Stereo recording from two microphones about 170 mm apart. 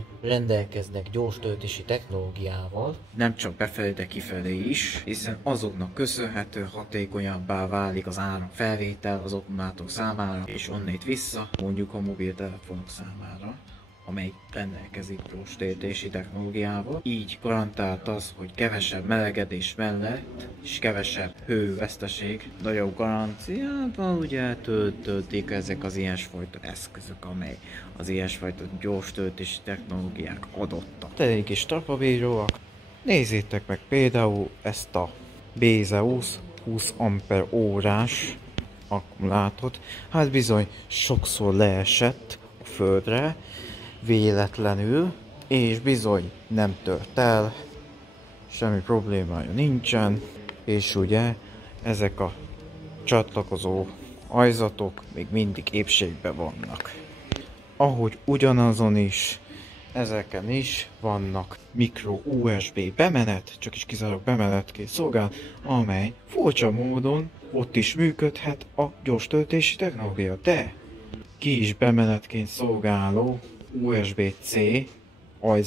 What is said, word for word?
rendelkeznek gyorstöltési technológiával. Nem csak befelé, de kifelé is, hiszen azoknak köszönhető hatékonyabbá válik az áramfelvétel az akkumulátor számára, és onnét vissza mondjuk a mobiltelefonok számára, amely rendelkezik gyorstöltési technológiával. Így garantált az, hogy kevesebb melegedés mellett és kevesebb hőveszteség, nagyobb garanciával ugye töltik ezek az ilyesfajta eszközök, amely az ilyesfajta gyorstöltési technológiák adottak. Tegyünk is trapabíróak. Nézzétek meg például ezt a Bézeus húsz amper órás akkumulátort. Hát bizony sokszor leesett a földre, véletlenül, és bizony nem tört el, semmi problémája nincsen, és ugye ezek a csatlakozó ajzatok még mindig épségben vannak. Ahogy ugyanazon is, ezeken is vannak micro u es bé bemenet, csak is kizárólag bemenetként szolgál, amely furcsa módon ott is működhet a gyorstöltési technológia, de ki is bemenetként szolgáló u es bé-C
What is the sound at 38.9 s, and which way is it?
Speech, centre (ahead or behind).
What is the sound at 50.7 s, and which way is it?
Speech, 20° left (ahead or behind).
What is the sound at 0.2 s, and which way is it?
Speech, 30° right (ahead or behind).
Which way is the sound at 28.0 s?
10° left (ahead or behind).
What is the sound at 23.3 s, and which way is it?
Speech, centre (ahead or behind).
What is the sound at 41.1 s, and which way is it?
Speech, 30° left (ahead or behind).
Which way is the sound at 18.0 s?
15° left (ahead or behind).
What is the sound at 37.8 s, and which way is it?
Speech, 15° left (ahead or behind).